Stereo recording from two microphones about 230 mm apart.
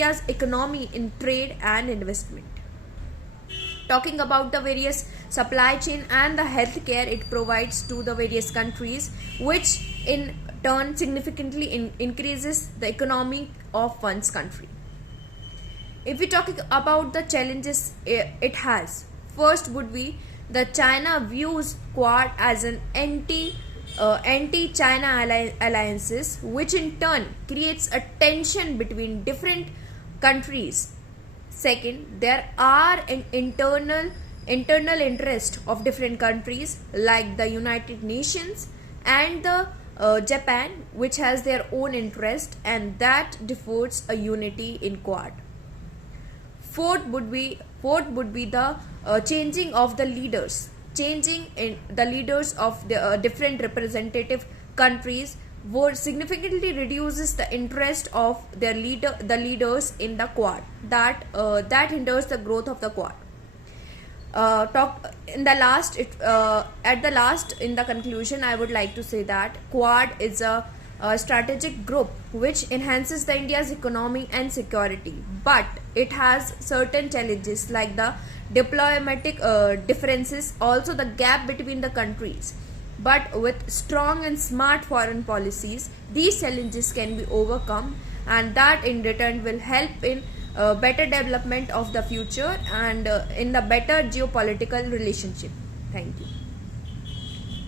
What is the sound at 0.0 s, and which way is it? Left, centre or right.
A woman's voice, centre.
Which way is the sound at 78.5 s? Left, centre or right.
Centre.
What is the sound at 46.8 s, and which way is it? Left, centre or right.
A woman's voice, centre.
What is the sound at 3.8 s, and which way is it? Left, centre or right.
A woman's voice, centre.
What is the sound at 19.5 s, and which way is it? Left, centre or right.
A woman's voice, centre.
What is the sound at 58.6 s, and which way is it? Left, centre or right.
A woman's voice, centre.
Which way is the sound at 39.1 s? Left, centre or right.
Centre.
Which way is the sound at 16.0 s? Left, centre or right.
Centre.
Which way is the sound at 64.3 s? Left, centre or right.
Centre.